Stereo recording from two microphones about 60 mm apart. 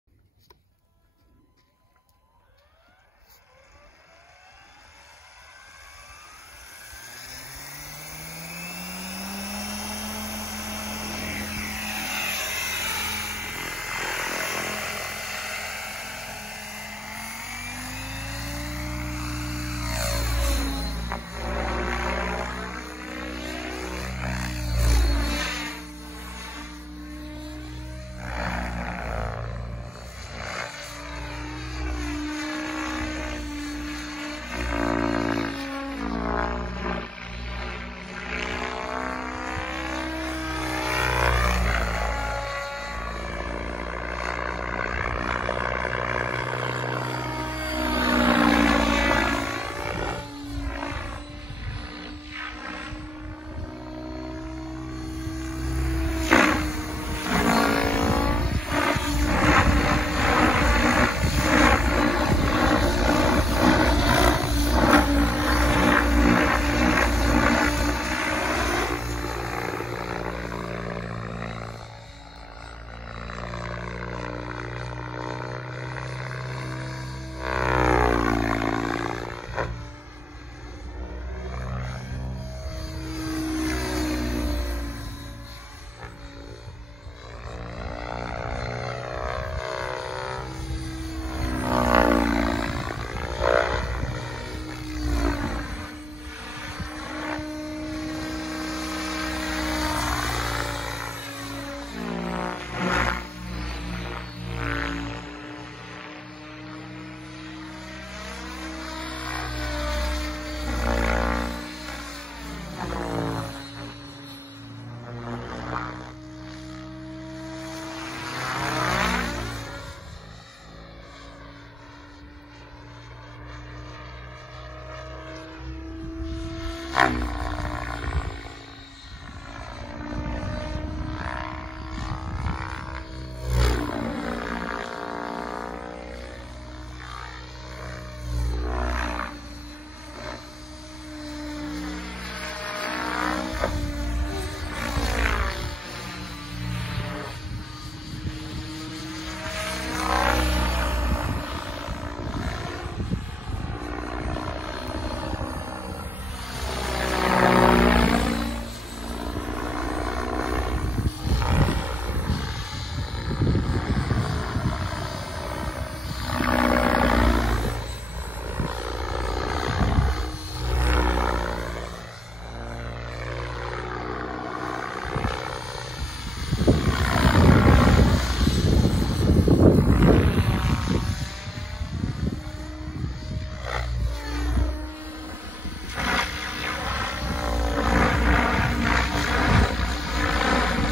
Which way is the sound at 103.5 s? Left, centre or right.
Centre.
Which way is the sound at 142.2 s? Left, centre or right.
Centre.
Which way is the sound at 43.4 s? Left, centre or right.
Right.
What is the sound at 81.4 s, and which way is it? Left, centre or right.
Vehicle, centre.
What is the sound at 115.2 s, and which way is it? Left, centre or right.
Vehicle, centre.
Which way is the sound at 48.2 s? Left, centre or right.
Right.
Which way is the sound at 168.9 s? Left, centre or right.
Centre.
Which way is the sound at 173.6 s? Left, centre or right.
Centre.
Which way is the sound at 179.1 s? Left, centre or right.
Right.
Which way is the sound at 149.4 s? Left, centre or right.
Centre.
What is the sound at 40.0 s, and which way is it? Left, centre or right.
Vehicle, right.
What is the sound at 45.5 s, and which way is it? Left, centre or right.
Vehicle, right.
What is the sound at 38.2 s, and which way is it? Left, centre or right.
Vehicle, centre.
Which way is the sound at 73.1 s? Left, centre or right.
Centre.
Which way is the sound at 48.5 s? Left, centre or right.
Centre.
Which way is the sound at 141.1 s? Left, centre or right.
Centre.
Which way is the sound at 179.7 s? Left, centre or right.
Right.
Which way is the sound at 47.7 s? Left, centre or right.
Right.